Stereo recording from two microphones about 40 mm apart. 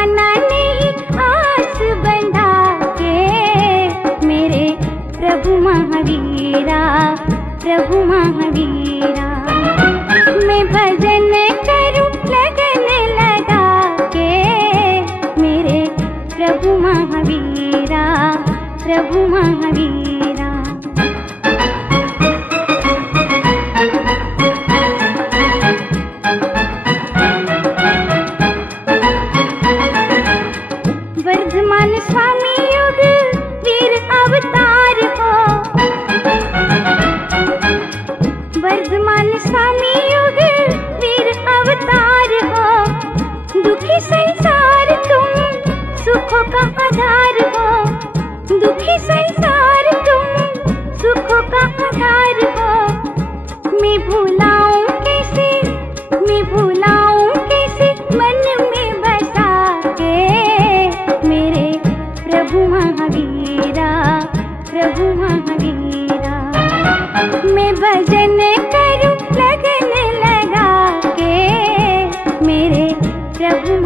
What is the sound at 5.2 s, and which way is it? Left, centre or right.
Music, right.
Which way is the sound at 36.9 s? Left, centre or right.
Right.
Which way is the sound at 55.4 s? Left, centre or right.
Right.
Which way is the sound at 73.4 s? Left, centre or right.
Right.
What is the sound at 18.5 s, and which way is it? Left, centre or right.
Music, right.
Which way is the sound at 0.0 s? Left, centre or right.
Right.